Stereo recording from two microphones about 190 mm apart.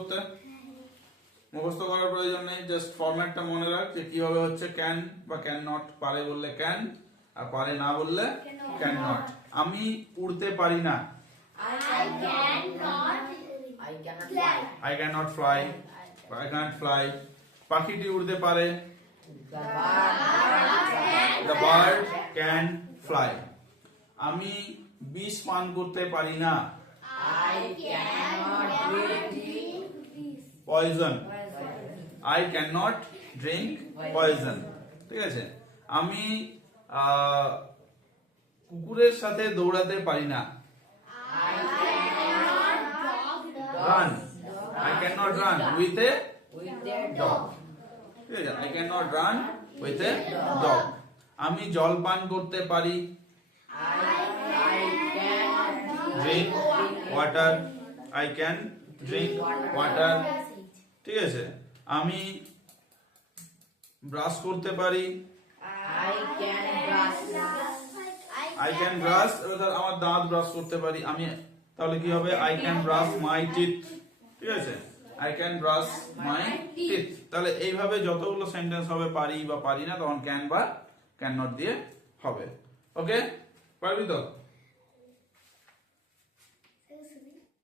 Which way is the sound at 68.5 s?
15° left (ahead or behind).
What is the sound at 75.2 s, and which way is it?
A man's voice, 15° left (ahead or behind).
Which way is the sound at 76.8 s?
5° left (ahead or behind).